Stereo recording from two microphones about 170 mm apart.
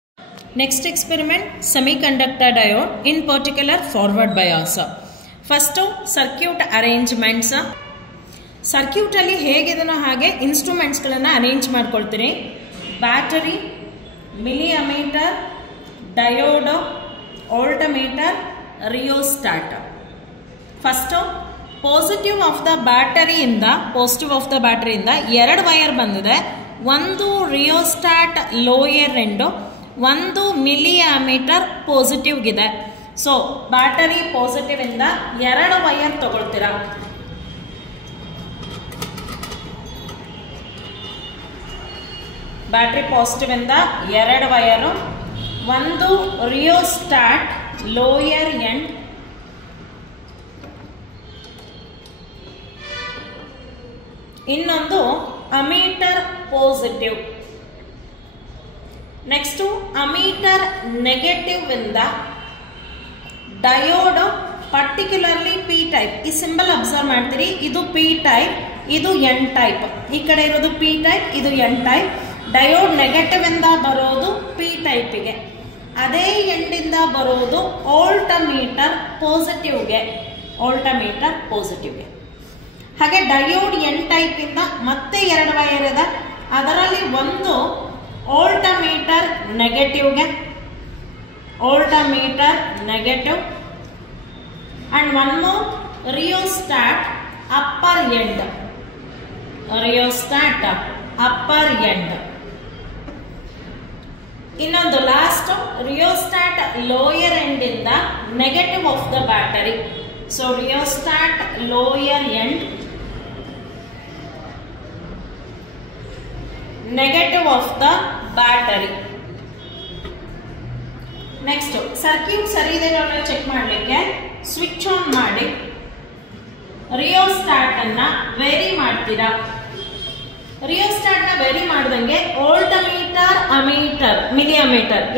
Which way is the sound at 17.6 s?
70° left (ahead or behind).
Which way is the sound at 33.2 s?
90° left.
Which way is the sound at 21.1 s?
90° left.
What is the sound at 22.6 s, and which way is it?
A woman's voice, 90° left.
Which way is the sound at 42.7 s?
70° left (ahead or behind).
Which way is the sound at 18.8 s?
90° left.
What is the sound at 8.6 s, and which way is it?
A woman's voice, 80° left.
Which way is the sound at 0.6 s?
60° left (ahead or behind).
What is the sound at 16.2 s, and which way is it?
A woman's voice, 90° left.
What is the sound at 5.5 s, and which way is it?
A woman's voice, 75° left (ahead or behind).